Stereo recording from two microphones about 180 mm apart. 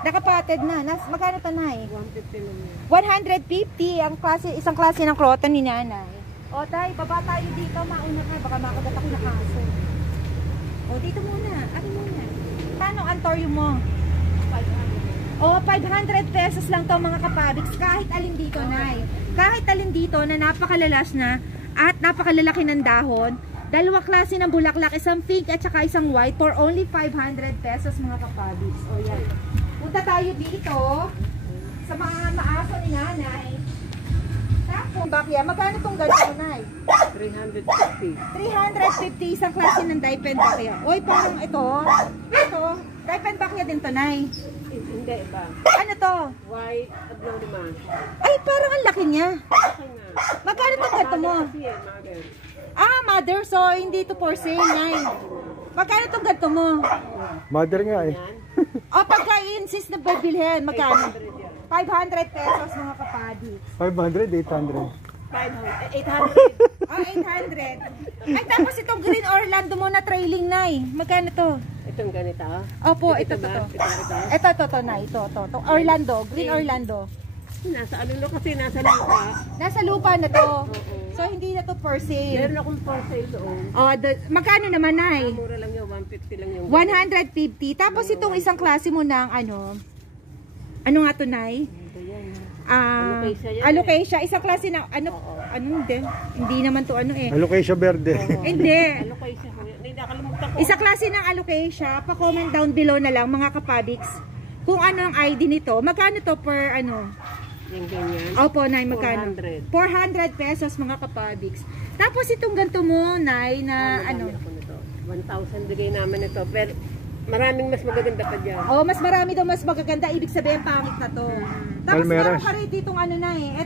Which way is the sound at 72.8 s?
55° right (ahead or behind).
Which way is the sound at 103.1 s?
55° right (ahead or behind).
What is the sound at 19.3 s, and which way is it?
A woman's voice, 65° left (ahead or behind).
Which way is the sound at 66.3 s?
Centre (ahead or behind).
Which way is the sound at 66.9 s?
30° right (ahead or behind).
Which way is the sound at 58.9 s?
35° right (ahead or behind).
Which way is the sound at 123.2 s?
60° left (ahead or behind).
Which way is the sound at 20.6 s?
65° left (ahead or behind).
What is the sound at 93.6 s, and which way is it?
A woman's voice, 40° right (ahead or behind).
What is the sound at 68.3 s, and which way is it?
Speech, 45° right (ahead or behind).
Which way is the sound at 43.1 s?
15° right (ahead or behind).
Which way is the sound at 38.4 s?
40° left (ahead or behind).